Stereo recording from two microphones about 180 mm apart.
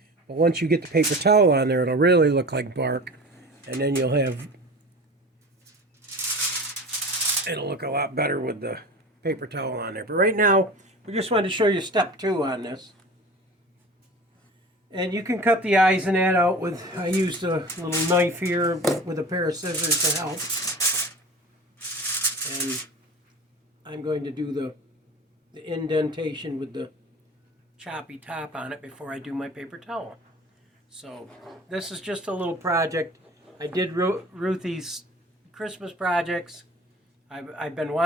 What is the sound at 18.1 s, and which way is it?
Speech, 15° right (ahead or behind).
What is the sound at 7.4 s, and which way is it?
Speech, 65° right (ahead or behind).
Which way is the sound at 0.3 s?
60° right (ahead or behind).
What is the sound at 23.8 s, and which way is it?
Speech, 25° right (ahead or behind).